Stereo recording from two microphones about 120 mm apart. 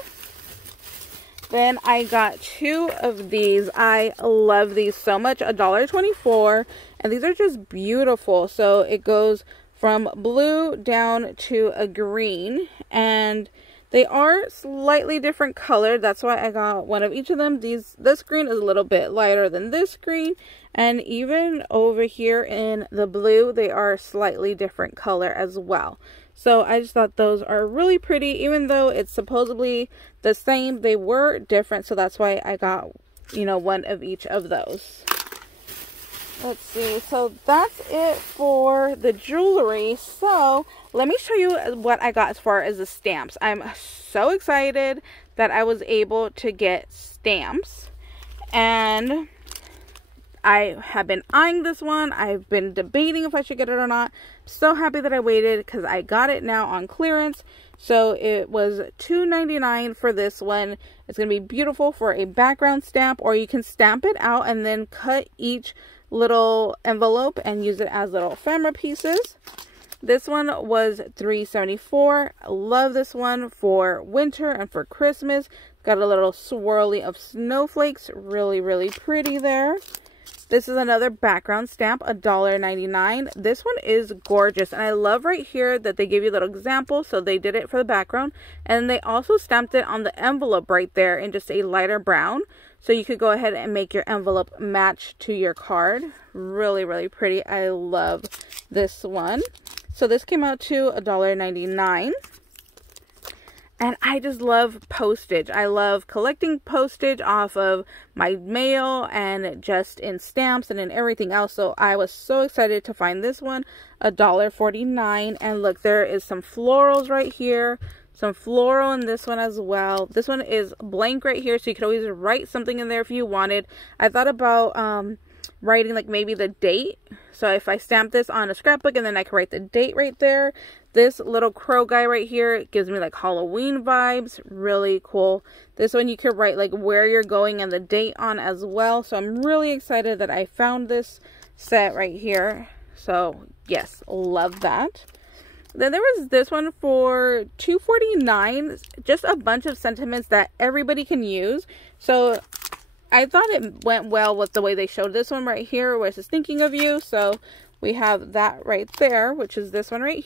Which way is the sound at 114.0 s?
40° right (ahead or behind).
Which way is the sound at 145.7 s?
15° right (ahead or behind).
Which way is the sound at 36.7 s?
35° right (ahead or behind).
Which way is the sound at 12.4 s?
65° right (ahead or behind).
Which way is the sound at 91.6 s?
15° right (ahead or behind).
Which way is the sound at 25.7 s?
35° right (ahead or behind).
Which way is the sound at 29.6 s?
25° right (ahead or behind).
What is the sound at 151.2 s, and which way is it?
Speech, 55° right (ahead or behind).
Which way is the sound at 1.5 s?
25° right (ahead or behind).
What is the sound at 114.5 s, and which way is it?
Speech, 45° right (ahead or behind).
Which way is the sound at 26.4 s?
90° right.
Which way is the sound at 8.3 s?
45° right (ahead or behind).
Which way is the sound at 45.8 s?
5° right (ahead or behind).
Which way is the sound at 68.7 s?
35° right (ahead or behind).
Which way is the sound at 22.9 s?
25° right (ahead or behind).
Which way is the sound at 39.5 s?
35° right (ahead or behind).